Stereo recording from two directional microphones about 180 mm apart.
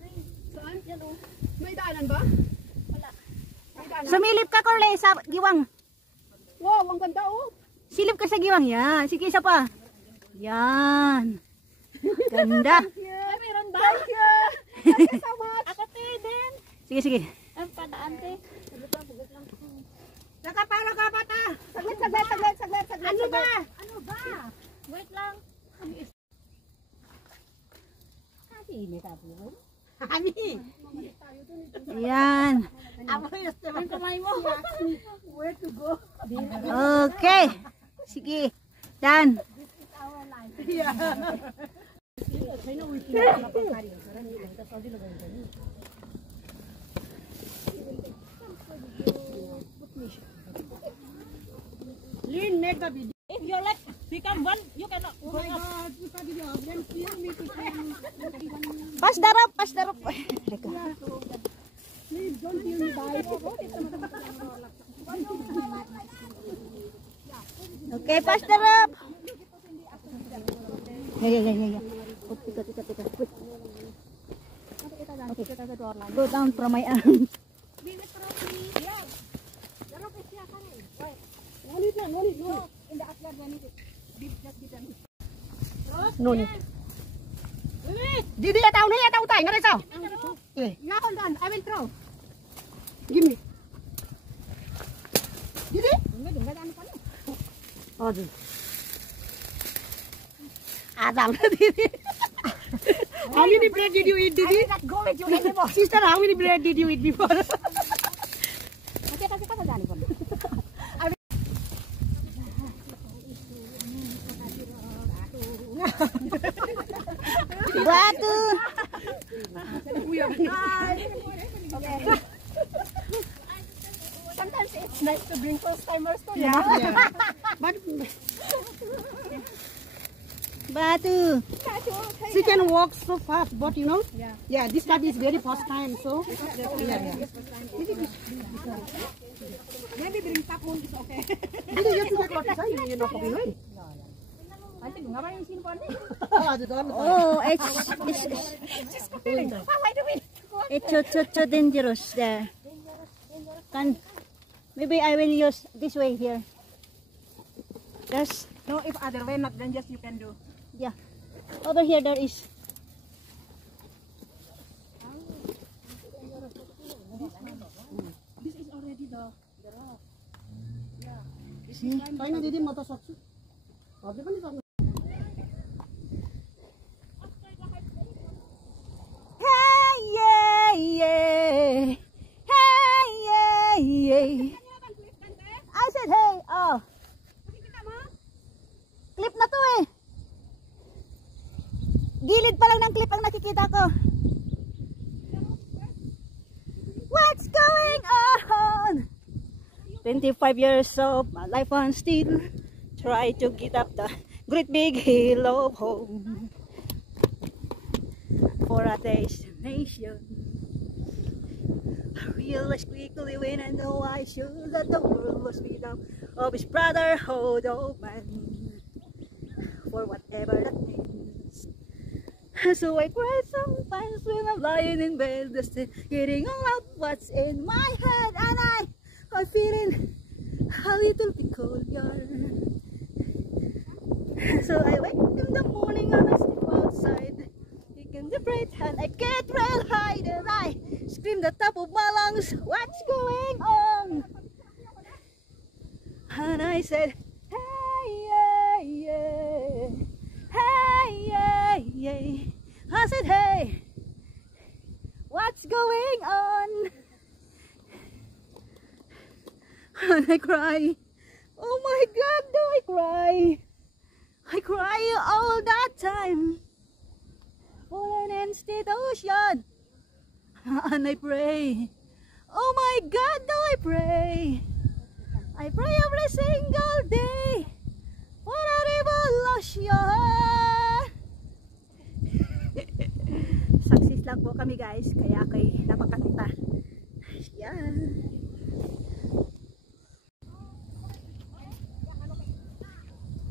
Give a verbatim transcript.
May danan ba? Wala. Sumilip ka, Corley, sa giwang. Wow, ang ganda oh. Silip ka sa giwang. Yan. Sige, isa pa. Yan. Ganda. Ay, meron ba? Thank you. Thank you so much. Ako te din. Sige, sige. Ang padaan te. Saglit lang, saglit lang. Nakaparo ka ba ta? Saglit, saglit, saglit, saglit, saglit. Ano ba? Ano ba? Wait lang. Kasi ini tapo. Ami. Yan. Ang kamay mo. Where to go? Okay. Sige. Done. This is our life. Yeah. Lean, make the video. If your leg become one, you cannot. Oh my God, you can video. Then film me to film. Pass the rope, pass the rope. Please don't film me, guys. Okay, pass the rope. Yeah, yeah, yeah, yeah. Tikat, tikat, tikat. Okay. Go down from my arm. Yeah. The rope is here, Karen. Wait. No need, no need, no need. In the upland, when it is deep, just deep and deep. No need. Đi đi, tao này, tao tải ngay đây sao? Okay. Yeah, hold on. I will throw. Give me. Đi đi. Oh, đi. Adam, Didi. How many bread did you eat, Didi? I did not go with you anymore. Sister, how many bread did you eat before? Okay, kasi kata jani pun. Batu. Okay. Sometimes it's nice to bring first timers to yeah. yeah. But Batu. She can walk so fast, but you know, yeah, yeah this time is very first time, so yeah, yeah. Maybe bring tapon is okay. Did you just get what to say? You know, copy I think ngapain sini pon? Oh, it's it's just copying. Why do we? It's so so so dangerous there. Can maybe I will use this way here. Just no, if other way not dangerous, you can do. Yeah, over here there is. This is already the the rock. Yeah. See? Kaya didi mata saksu. Abdi kan di Hey yeah yeah. Hey yeah yeah. I said hey. Oh. Clip na to eh. Gilid pa lang ng clip ang nakikita ko. What's going on? twenty-five years of my life and still try to get up the great big hill of home for a destination. I realized quickly when I know I should that the world was made up of his brotherhood of man. For whatever that means. So I cry sometimes when I'm lying in bed, just getting all out what's in my head, and I I'm feeling a little peculiar. So I wake in the morning and I step outside, taking the breath and I get real high, and I scream the top of my lungs, what's going on? And I said, hey yeah yeah, hey yeah yeah. I said, hey, what's going on? And I cry. Oh my God, do I cry? I cry all that time for an institution. And I pray. Oh my God, do I pray? I pray every single day for a revolution. Success lang po kami guys, kaya kay napakanta. Yan.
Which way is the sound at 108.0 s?
65° right (ahead or behind).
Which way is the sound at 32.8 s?
20° left (ahead or behind).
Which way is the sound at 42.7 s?
55° right (ahead or behind).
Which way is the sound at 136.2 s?
55° right (ahead or behind).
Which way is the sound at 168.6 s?
40° right (ahead or behind).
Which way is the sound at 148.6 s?
30° right (ahead or behind).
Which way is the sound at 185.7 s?
15° left (ahead or behind).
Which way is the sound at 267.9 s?
5° right (ahead or behind).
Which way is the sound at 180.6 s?
10° left (ahead or behind).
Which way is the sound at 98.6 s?
70° right (ahead or behind).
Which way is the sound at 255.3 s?
10° right (ahead or behind).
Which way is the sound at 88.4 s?
Centre (ahead or behind).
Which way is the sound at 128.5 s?
60° right (ahead or behind).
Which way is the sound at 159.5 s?
15° left (ahead or behind).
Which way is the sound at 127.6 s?
40° right (ahead or behind).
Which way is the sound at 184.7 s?
30° left (ahead or behind).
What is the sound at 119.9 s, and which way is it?
Chatter, 45° right (ahead or behind).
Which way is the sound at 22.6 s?
15° left (ahead or behind).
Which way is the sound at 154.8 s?
5° left (ahead or behind).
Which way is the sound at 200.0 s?
5° left (ahead or behind).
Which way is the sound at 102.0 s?
20° right (ahead or behind).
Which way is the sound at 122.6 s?
55° right (ahead or behind).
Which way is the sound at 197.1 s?
15° left (ahead or behind).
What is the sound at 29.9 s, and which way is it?
A woman's voice, 20° left (ahead or behind).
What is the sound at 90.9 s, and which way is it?
Speech, 20° left (ahead or behind).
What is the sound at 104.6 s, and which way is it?
Speech, 15° right (ahead or behind).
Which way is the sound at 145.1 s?
25° right (ahead or behind).